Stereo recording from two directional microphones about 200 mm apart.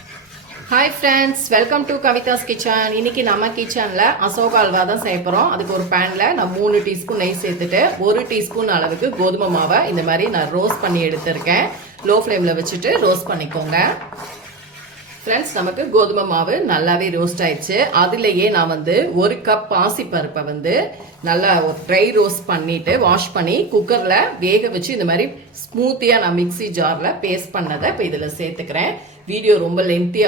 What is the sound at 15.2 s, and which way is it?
Speech, 40° right (ahead or behind).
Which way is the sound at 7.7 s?
45° right (ahead or behind).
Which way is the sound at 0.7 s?
45° right (ahead or behind).